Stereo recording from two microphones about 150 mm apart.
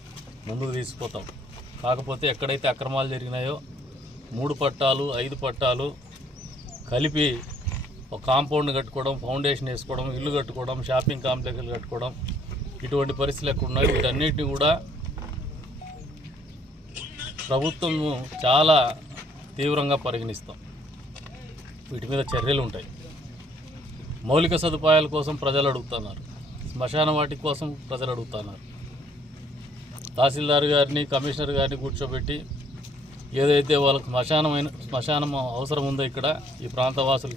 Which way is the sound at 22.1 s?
35° right (ahead or behind).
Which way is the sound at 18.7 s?
40° right (ahead or behind).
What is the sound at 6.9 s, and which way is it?
Speech, 35° right (ahead or behind).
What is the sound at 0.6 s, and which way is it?
Speech, 35° right (ahead or behind).